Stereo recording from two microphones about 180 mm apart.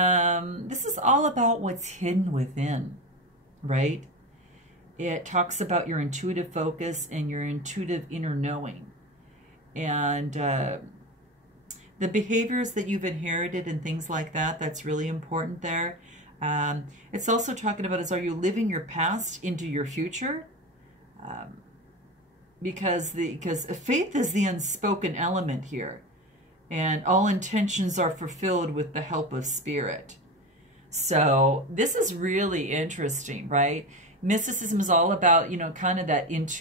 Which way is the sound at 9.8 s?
40° right (ahead or behind).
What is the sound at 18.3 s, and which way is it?
Speech, 40° right (ahead or behind).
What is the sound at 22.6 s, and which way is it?
Speech, 40° right (ahead or behind).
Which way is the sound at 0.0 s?
40° right (ahead or behind).